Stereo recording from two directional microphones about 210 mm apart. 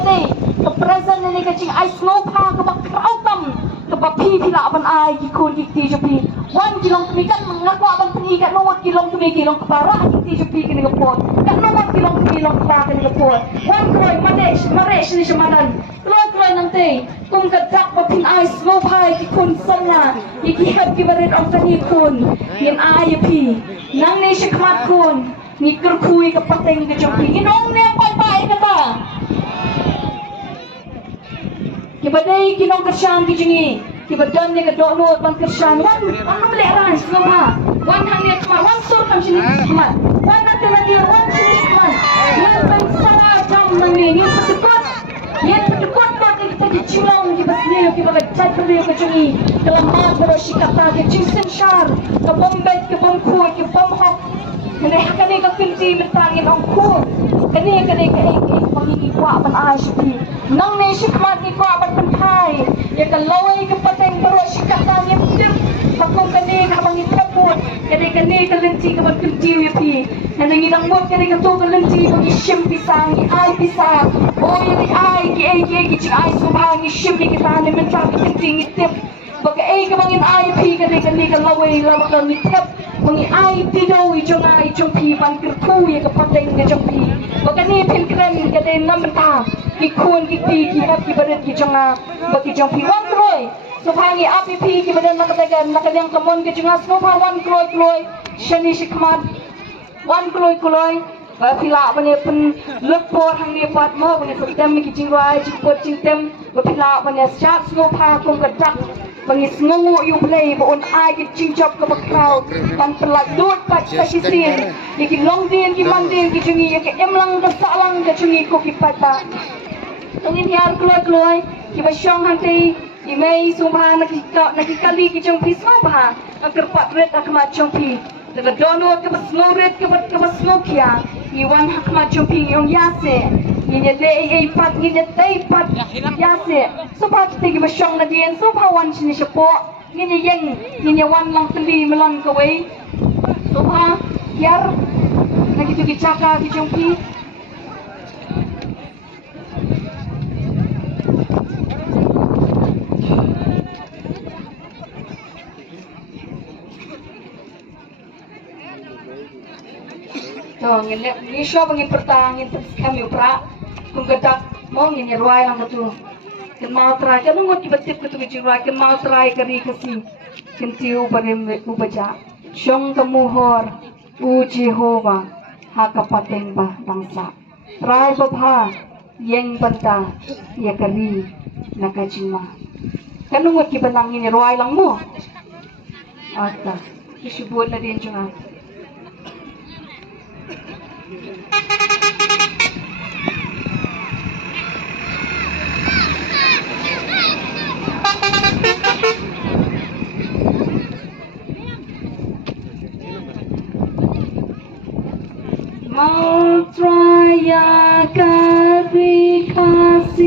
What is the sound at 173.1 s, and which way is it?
Speech, 35° left (ahead or behind).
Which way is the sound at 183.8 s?
25° left (ahead or behind).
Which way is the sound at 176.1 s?
35° left (ahead or behind).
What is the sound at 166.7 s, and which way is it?
Speech, 55° left (ahead or behind).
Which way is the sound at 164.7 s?
60° left (ahead or behind).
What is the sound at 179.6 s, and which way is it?
Speech, 20° left (ahead or behind).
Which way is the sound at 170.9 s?
50° left (ahead or behind).